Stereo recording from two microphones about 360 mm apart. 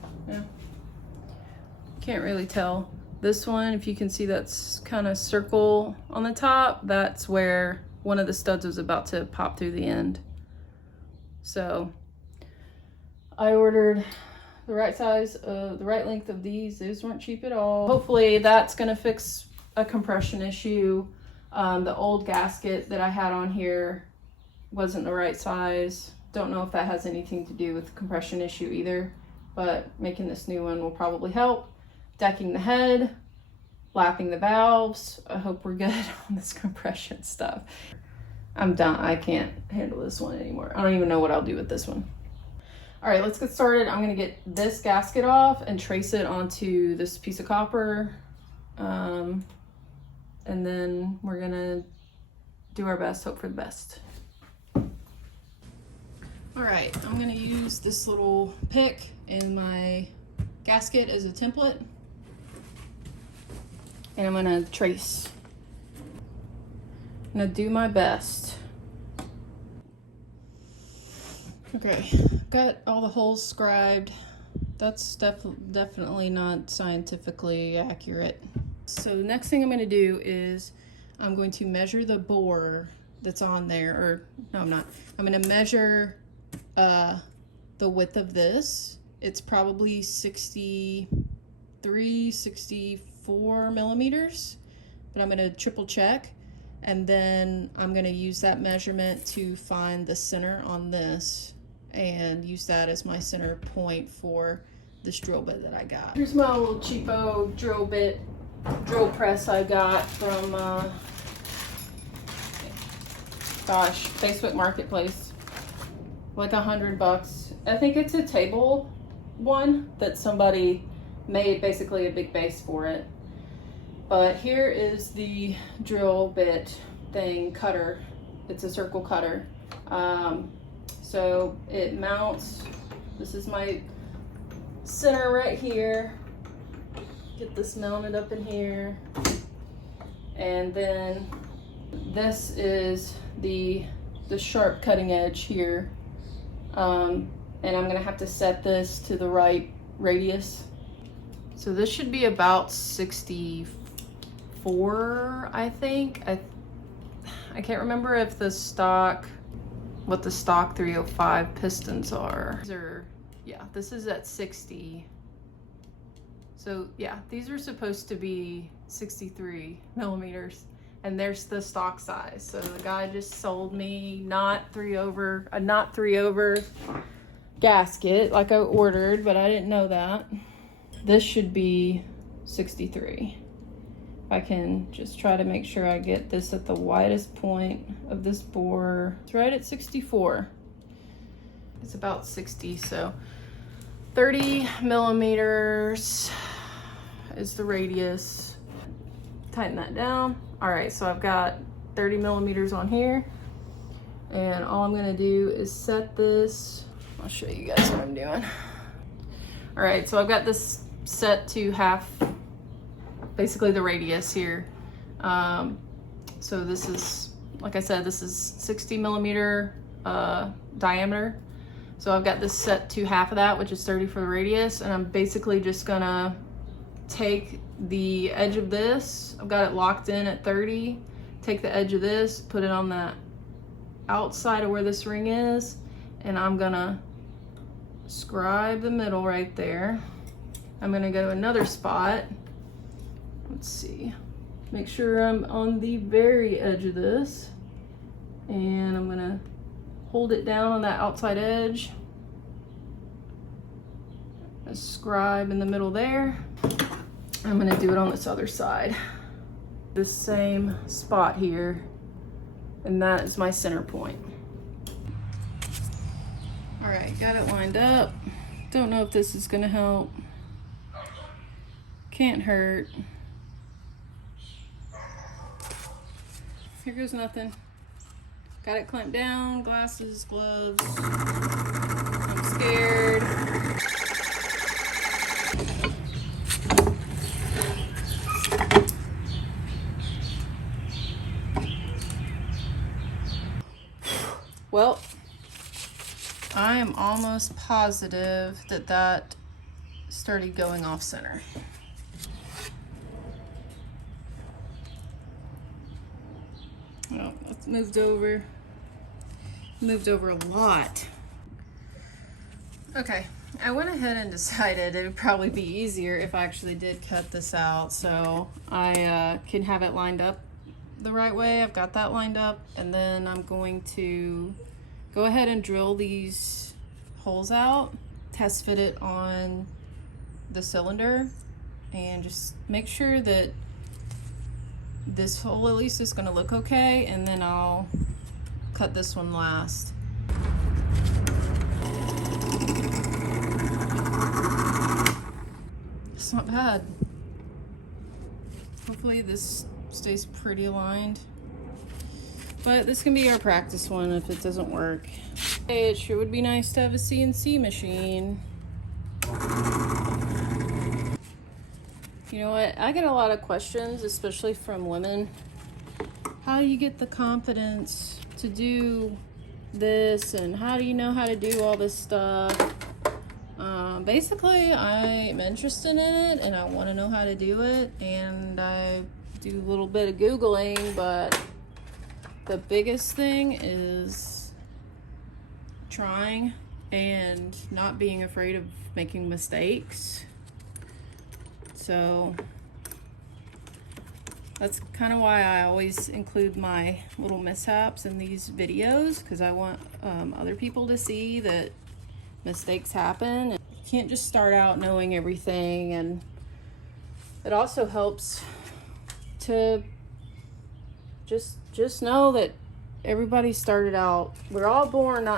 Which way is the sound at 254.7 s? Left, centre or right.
Centre.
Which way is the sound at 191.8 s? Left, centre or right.
Centre.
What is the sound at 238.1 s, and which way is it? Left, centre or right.
Speech, centre.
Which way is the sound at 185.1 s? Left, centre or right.
Centre.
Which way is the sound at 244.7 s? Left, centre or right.
Centre.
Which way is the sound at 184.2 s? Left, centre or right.
Centre.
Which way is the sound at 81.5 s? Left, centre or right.
Right.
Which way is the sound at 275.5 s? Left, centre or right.
Centre.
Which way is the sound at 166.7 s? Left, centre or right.
Centre.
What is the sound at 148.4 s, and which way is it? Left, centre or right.
A woman's voice, centre.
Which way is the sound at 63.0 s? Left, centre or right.
Centre.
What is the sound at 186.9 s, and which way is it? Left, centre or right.
Speech, centre.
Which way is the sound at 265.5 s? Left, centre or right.
Centre.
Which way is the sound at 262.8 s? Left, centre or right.
Centre.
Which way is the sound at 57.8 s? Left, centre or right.
Centre.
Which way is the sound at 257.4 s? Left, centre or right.
Centre.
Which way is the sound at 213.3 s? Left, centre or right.
Centre.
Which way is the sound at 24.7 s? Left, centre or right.
Centre.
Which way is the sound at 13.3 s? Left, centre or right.
Centre.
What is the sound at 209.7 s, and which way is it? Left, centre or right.
A woman's voice, centre.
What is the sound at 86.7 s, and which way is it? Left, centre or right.
A woman's voice, right.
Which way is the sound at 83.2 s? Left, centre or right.
Centre.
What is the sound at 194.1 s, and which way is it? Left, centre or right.
Speech, centre.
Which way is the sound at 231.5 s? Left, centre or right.
Centre.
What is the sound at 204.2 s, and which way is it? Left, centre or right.
Speech, centre.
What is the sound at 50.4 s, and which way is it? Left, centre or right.
Speech, centre.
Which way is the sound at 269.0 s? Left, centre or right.
Centre.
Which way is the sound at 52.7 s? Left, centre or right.
Centre.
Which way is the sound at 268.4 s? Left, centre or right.
Centre.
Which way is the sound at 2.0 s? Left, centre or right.
Centre.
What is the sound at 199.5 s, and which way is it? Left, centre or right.
Speech, centre.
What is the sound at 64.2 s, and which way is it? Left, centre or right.
Speech, centre.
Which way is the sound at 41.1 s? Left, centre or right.
Centre.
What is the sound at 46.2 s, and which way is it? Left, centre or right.
Speech, centre.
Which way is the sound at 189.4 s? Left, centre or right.
Centre.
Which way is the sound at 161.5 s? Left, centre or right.
Centre.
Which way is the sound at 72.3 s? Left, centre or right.
Centre.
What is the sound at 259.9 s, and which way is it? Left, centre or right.
A woman's voice, centre.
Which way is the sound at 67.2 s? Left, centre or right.
Centre.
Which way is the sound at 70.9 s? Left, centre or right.
Centre.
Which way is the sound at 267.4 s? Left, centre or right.
Right.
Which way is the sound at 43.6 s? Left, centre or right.
Centre.